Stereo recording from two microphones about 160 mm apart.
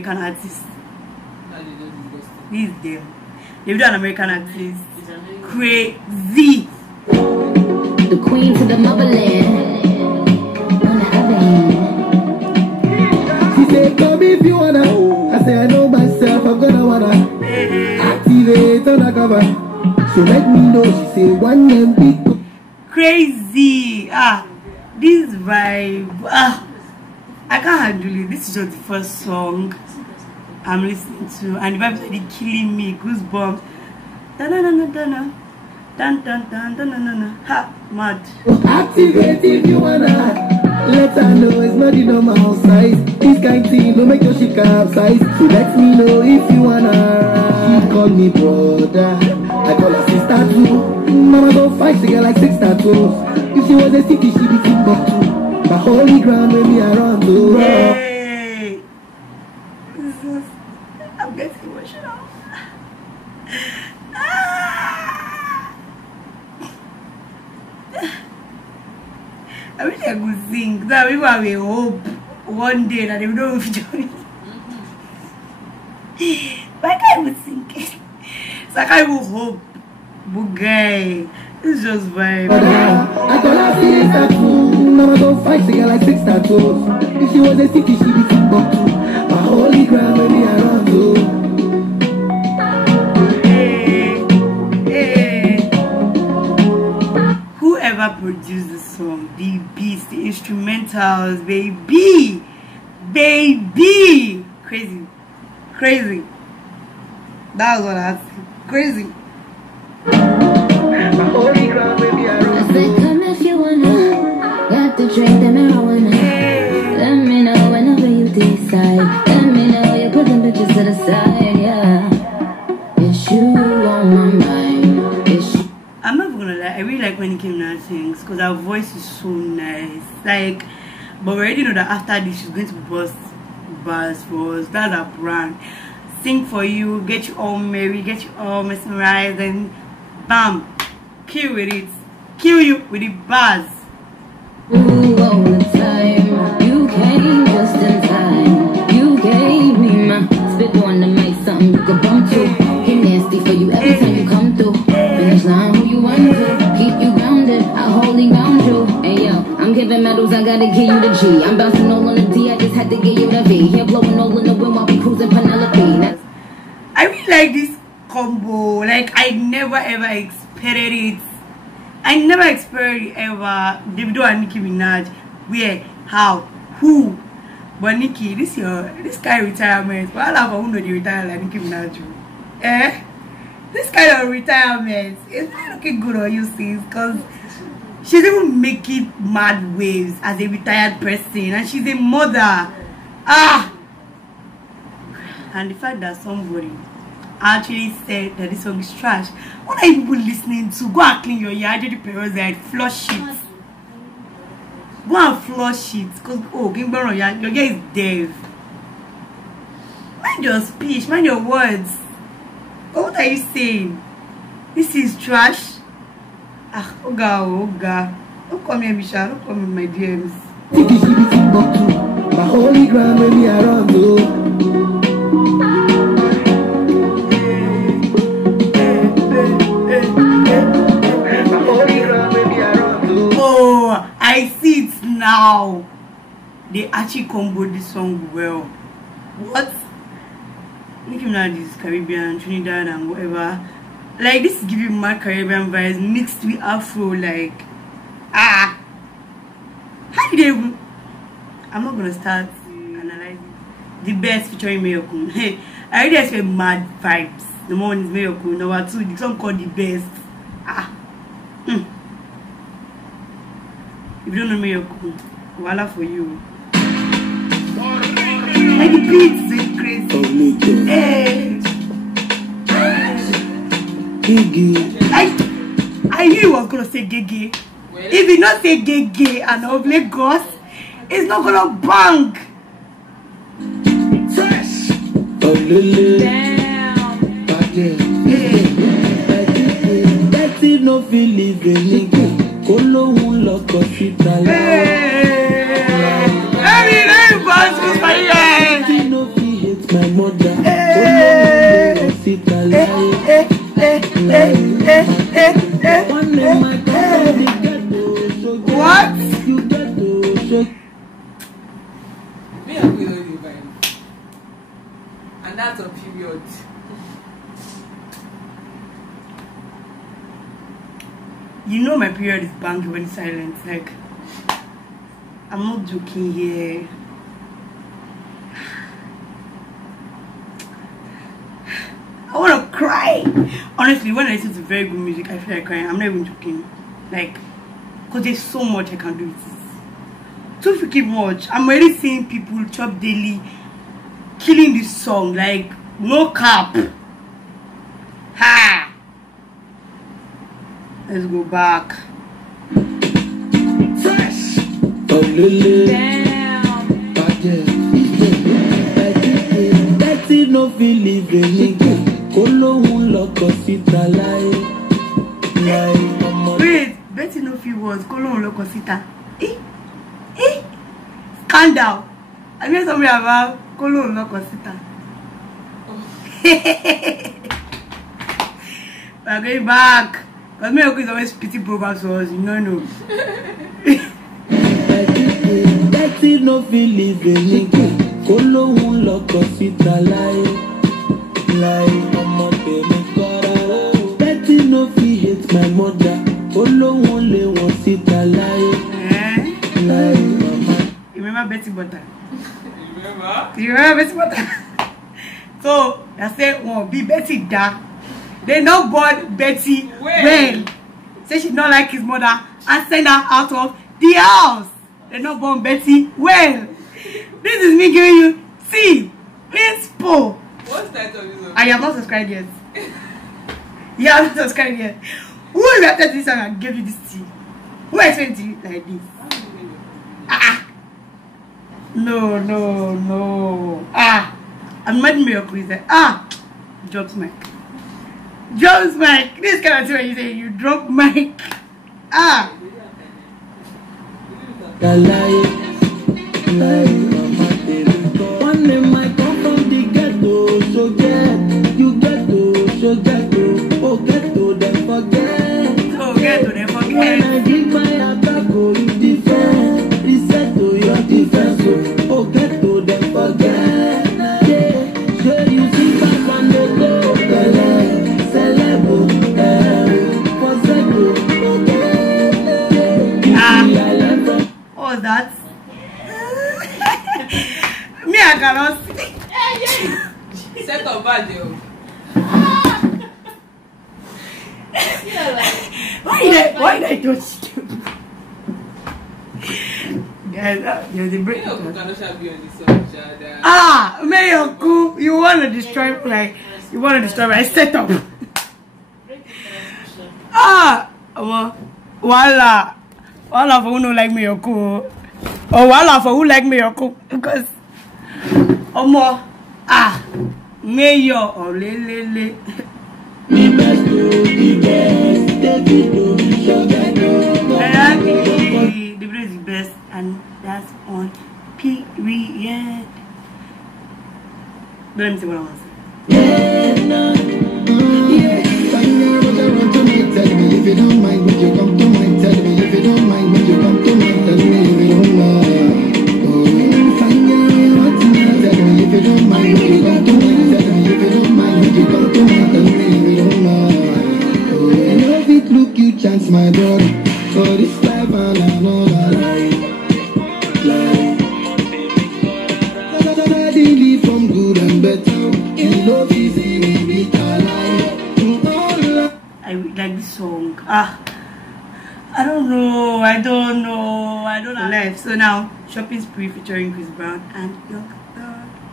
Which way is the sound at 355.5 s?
90° right.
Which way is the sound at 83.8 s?
75° right (ahead or behind).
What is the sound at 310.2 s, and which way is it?
Guitar, 90° right.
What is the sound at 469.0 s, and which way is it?
Music, 90° right.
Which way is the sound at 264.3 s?
Centre (ahead or behind).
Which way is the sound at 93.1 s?
80° right.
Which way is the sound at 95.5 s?
75° right (ahead or behind).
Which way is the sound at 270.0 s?
90° right.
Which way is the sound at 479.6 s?
20° right (ahead or behind).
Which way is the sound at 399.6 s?
85° right.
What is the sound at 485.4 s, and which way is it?
Speech, 40° left (ahead or behind).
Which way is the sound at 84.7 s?
90° right.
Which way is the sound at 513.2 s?
75° right (ahead or behind).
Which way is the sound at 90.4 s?
80° right.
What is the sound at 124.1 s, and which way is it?
Music, 80° right.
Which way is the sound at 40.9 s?
90° right.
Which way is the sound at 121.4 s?
60° right (ahead or behind).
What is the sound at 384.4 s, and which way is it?
Music, 90° right.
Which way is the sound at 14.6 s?
90° right.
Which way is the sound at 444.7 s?
90° right.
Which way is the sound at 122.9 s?
75° right (ahead or behind).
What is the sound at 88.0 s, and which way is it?
Music, 80° right.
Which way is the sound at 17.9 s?
85° right.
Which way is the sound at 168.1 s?
Centre (ahead or behind).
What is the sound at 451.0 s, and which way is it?
Music, 90° right.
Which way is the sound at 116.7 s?
85° right.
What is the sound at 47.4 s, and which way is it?
Music, 75° right (ahead or behind).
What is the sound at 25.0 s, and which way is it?
A woman's voice, centre (ahead or behind).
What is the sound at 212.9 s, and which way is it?
A woman's voice, centre (ahead or behind).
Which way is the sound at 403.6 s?
Centre (ahead or behind).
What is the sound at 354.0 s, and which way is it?
Music, 90° right.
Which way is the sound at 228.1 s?
90° right.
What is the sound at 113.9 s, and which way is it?
Music, 75° right (ahead or behind).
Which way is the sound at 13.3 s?
75° right (ahead or behind).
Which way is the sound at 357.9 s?
90° right.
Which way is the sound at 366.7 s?
Centre (ahead or behind).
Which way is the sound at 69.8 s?
Centre (ahead or behind).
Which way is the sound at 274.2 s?
90° right.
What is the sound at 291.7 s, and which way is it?
Music, 90° right.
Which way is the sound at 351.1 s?
5° right (ahead or behind).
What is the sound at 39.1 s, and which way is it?
Music, 75° right (ahead or behind).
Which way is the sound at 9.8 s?
80° right.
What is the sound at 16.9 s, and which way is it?
Music, 65° right (ahead or behind).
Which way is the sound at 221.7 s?
90° right.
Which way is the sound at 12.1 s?
75° right (ahead or behind).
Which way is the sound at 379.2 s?
5° right (ahead or behind).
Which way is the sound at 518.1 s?
75° right (ahead or behind).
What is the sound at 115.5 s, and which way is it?
Music, 75° right (ahead or behind).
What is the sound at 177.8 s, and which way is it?
Speech, centre (ahead or behind).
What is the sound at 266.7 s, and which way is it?
Music, 90° right.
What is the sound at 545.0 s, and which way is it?
Music, 75° right (ahead or behind).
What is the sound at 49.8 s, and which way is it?
Music, 70° right (ahead or behind).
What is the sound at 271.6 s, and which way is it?
Music, 90° right.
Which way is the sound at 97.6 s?
Centre (ahead or behind).